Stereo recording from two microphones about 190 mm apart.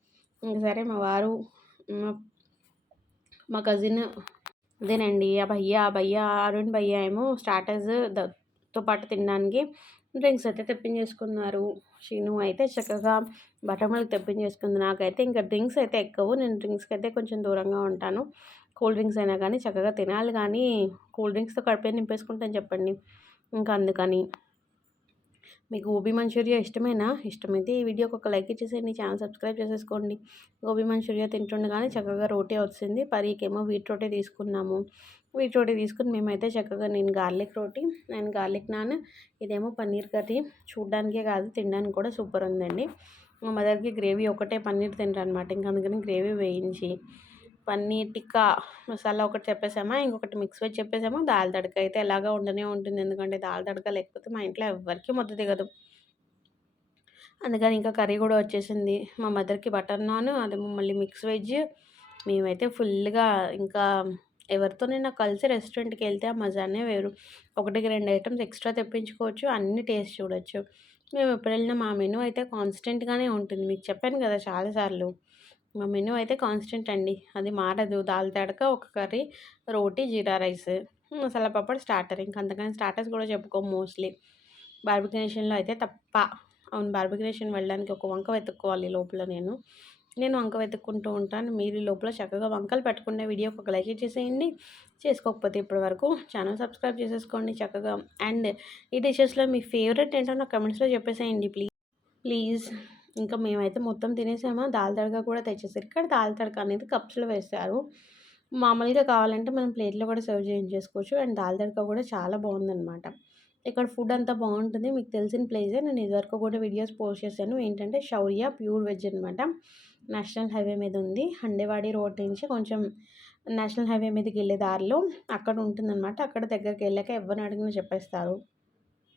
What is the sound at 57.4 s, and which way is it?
A woman's voice, centre (ahead or behind).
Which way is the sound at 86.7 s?
Centre (ahead or behind).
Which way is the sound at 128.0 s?
15° right (ahead or behind).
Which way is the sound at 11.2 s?
20° right (ahead or behind).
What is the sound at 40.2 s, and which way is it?
Speech, 10° right (ahead or behind).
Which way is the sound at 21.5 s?
5° right (ahead or behind).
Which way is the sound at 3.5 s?
10° right (ahead or behind).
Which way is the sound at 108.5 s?
Centre (ahead or behind).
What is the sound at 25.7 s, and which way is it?
Speech, 10° right (ahead or behind).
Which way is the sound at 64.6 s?
Centre (ahead or behind).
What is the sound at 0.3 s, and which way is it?
A woman's voice, 15° right (ahead or behind).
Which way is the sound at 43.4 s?
5° right (ahead or behind).